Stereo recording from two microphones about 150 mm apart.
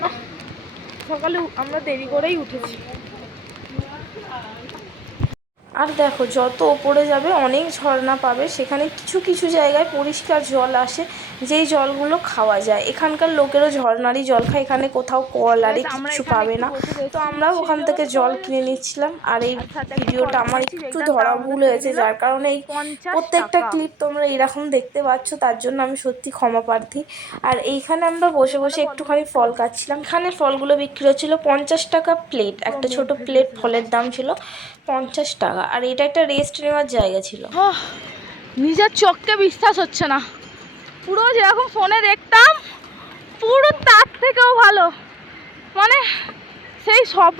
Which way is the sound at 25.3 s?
30° right (ahead or behind).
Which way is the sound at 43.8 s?
20° right (ahead or behind).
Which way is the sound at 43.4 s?
Centre (ahead or behind).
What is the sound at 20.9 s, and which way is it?
A woman's voice, 35° right (ahead or behind).